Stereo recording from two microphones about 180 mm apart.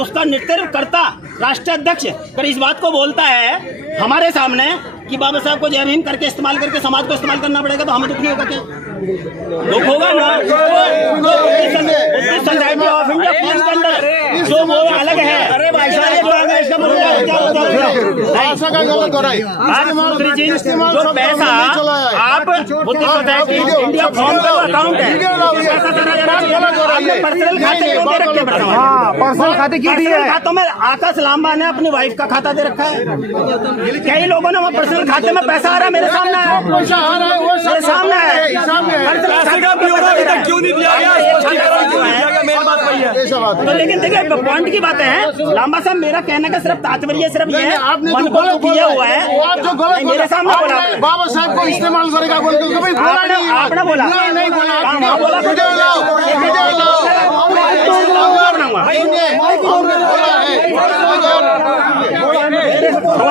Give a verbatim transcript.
उसका नेतृत्व करता राष्ट्राध्यक्ष अगर इस बात को बोलता है हमारे सामने कि बाबा साहब को जय भीम करके इस्तेमाल करके समाज को इस्तेमाल करना पड़ेगा, तो हमें दुख नहीं होगा क्या? दुख होगा ना। सोसाइटी ऑफ इंडिया फॉर्म के अंदर जो वो अलग है, अरे भाई साहब जो पैसा आप बुद्धिस्ट सोसाइटी इंडिया फॉर्म का अकाउंट है, पर्सनल खाते क्यों दे रखे? पर्सनल खाते क्यों दिए? खातों में आकाश लांबा ने अपनी वाइफ का खाता दे रखा है। कई लोगों ने वहाँ पर्सनल खाते में पैसा आ रहा है, मेरे सामने है, मेरे सामने है। क्यों नहीं दिया गया? तो लेकिन देखिए पॉइंट की बात है लांबा साहब, मेरा कहने का सिर्फ तात्पर्य सिर्फ ये है, आपने मन को किया हुआ है, आप जो गलत मेरे सामने बोला बाबा साहब को इस्तेमाल करेगा बोल के कभी बोला नहीं, आपने बोला नहीं बोला बोला वीडियो लाओ वीडियो लाओ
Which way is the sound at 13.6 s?
30° left (ahead or behind).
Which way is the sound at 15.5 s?
45° left (ahead or behind).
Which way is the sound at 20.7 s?
15° left (ahead or behind).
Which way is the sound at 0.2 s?
35° right (ahead or behind).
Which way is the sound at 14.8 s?
35° right (ahead or behind).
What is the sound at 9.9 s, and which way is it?
Speech, 35° right (ahead or behind).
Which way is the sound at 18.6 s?
10° left (ahead or behind).